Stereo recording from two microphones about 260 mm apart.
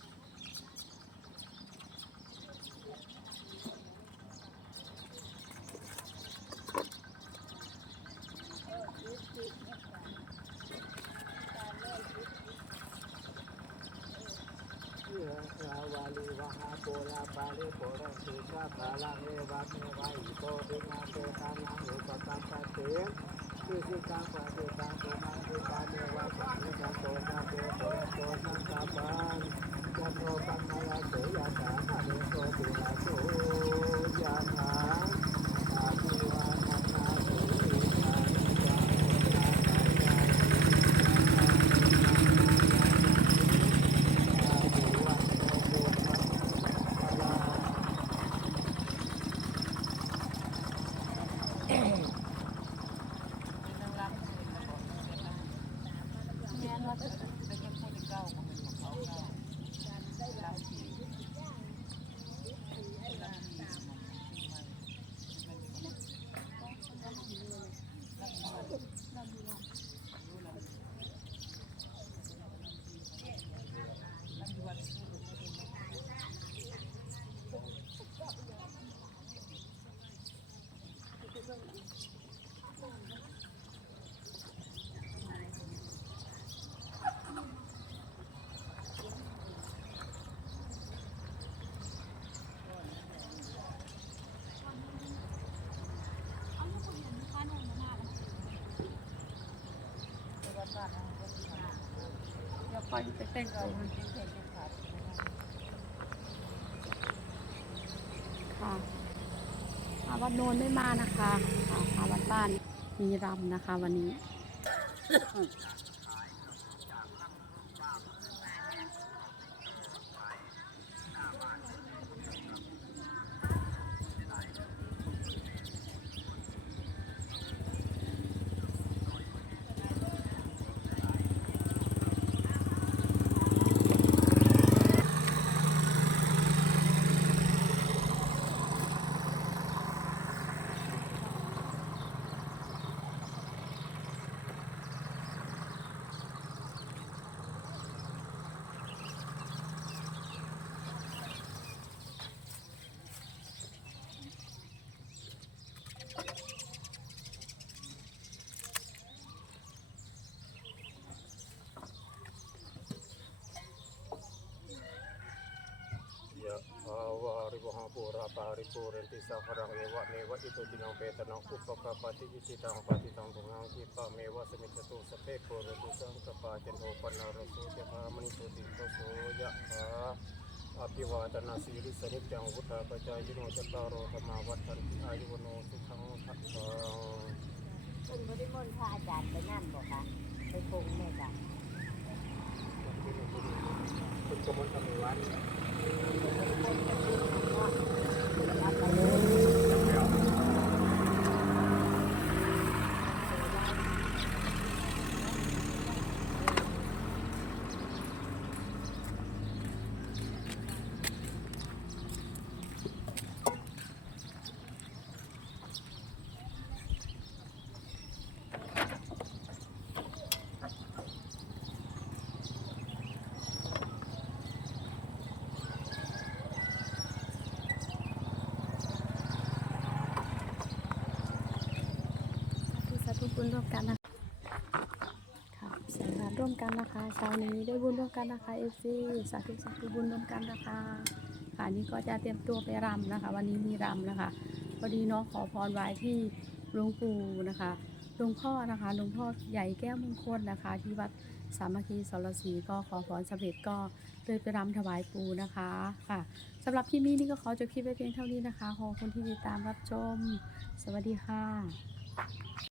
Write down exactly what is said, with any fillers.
Wali wahapola bali pora sutra balang evat nevai ito bingate tanah upatang patin fisikang patikang kumangkitan ewa panikang tosa pepora tosa kapan jatro pangmala seyata hadeso bilasu jangan aduan nanasu Pode ter pegado, não tem pegado.ค่ะค่ะวัดโนนไม่มานะคะค่ะวัดบ้านมีรำนะคะวันนี้Pura paripurenti saharang ewa newa itu tinang petanang upakapati isitang patitang bungang kita mewa semitatu sepepo redusang kepajen opan narasu jaka menisuti kosoya apiwadana siri senit yang buddha pacayin wajataro tamawat tanti ayuno sukhang sakang คุณบริมณฑาอาจารย์ไปนั่นบอกค่ะไปคงแม่จ้ะคุณกมลทำวันบุญร่วมกันนะค่ะสาธุร่วมกันนะคะเช้านี้ได้บุญร่วมกันนะคะเอฟซีสาธุสาธุบุญร่วมกันนะคะค่ะนี่ก็จะเตรียมตัวไปรำนะคะวันนี้มีรำนะคะพอดีน้องขอพรไว้ที่หลวงปู่นะคะหลวงพ่อนะคะหลวงพ่อใหญ่แก้วมงคลนะคะที่วัดสามัคคีสรศรีก็ขอพรสำเร็จก็เลยไปรำถวายปู่นะคะค่ะสำหรับคลิปนี้นี่ก็ขอจบคลิปไว้เพียงเท่านี้นะคะขอบคุณที่ติดตามรับชมสวัสดีค่ะ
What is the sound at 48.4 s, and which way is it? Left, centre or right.
Vehicle, centre.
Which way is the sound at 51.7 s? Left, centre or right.
Right.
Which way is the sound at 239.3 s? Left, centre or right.
Centre.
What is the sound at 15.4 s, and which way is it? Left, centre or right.
Vehicle, centre.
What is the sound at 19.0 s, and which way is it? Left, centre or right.
Speech, centre.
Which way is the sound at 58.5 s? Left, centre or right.
Centre.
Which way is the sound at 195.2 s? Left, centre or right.
Right.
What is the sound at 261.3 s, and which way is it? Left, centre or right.
Speech, centre.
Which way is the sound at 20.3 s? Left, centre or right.
Centre.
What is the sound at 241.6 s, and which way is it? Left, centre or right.
Speech, centre.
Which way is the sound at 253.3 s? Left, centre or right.
Centre.